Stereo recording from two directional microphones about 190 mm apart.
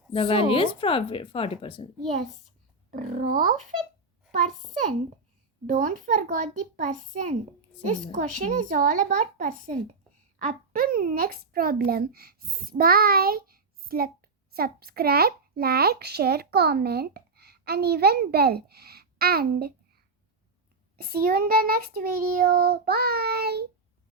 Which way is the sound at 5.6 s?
45° right (ahead or behind).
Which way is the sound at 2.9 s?
40° right (ahead or behind).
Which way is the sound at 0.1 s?
30° left (ahead or behind).